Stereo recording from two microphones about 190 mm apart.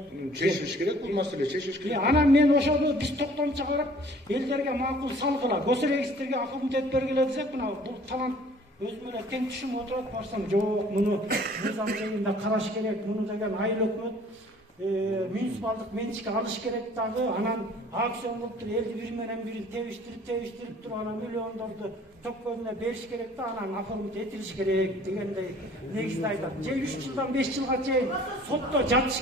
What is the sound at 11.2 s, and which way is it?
A man's voice, 55° right (ahead or behind).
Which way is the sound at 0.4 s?
60° right (ahead or behind).